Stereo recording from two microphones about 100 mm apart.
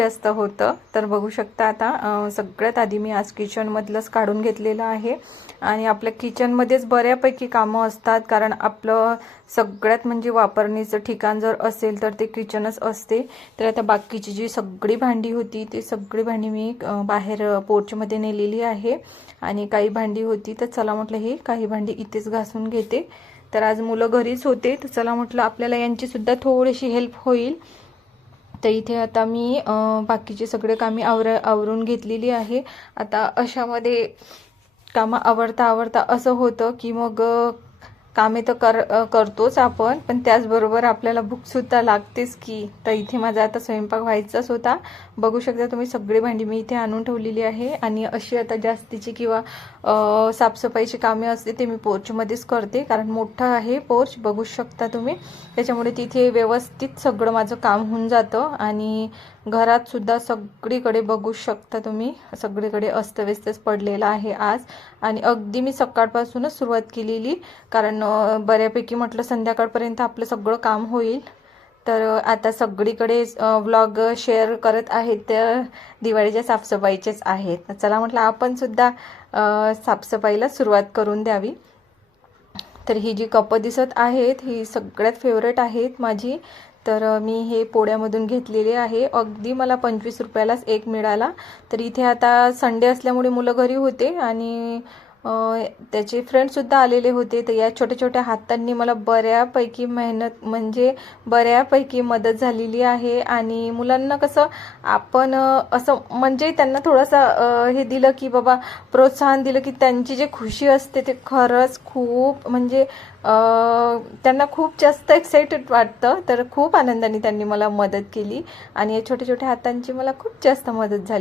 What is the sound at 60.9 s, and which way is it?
A woman's voice, 5° left (ahead or behind).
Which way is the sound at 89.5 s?
5° left (ahead or behind).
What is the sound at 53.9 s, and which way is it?
A woman's voice, centre (ahead or behind).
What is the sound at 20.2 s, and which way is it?
A woman's voice, centre (ahead or behind).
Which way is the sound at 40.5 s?
Centre (ahead or behind).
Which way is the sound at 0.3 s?
5° right (ahead or behind).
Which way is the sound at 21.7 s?
10° right (ahead or behind).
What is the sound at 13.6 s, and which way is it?
Speech, centre (ahead or behind).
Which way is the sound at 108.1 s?
Centre (ahead or behind).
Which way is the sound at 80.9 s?
5° left (ahead or behind).